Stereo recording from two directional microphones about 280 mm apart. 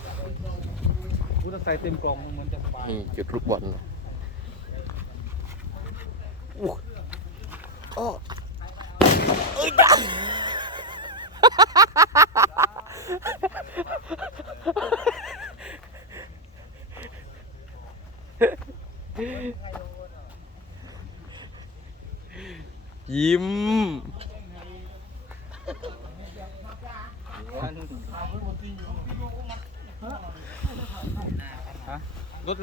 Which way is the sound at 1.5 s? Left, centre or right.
Left.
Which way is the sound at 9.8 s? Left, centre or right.
Centre.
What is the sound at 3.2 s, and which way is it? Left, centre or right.
Speech, centre.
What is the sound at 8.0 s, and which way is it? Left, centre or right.
Speech, centre.